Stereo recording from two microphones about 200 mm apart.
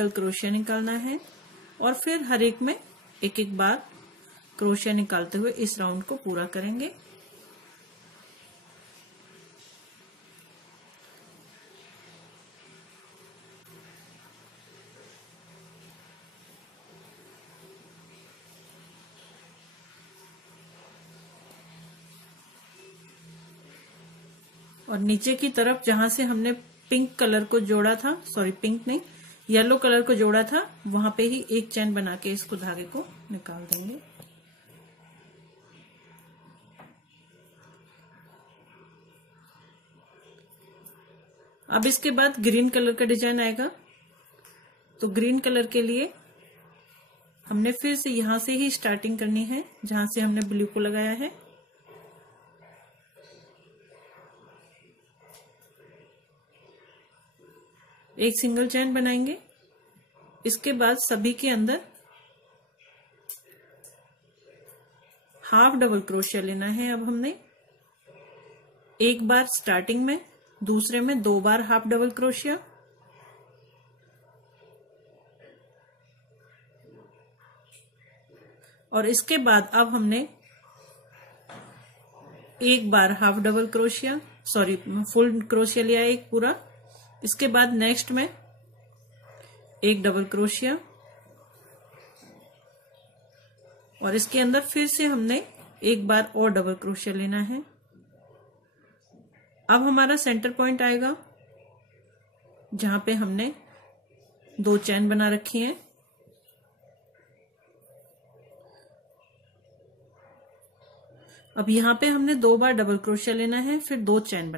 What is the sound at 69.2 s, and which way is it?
Speech, 90° right.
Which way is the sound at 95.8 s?
90° right.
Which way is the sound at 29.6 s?
90° right.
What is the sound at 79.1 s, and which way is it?
Speech, 90° right.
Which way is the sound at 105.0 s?
90° right.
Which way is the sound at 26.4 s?
90° right.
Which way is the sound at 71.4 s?
90° right.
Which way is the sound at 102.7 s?
90° right.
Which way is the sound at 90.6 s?
90° right.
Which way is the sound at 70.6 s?
45° right (ahead or behind).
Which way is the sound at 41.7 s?
90° right.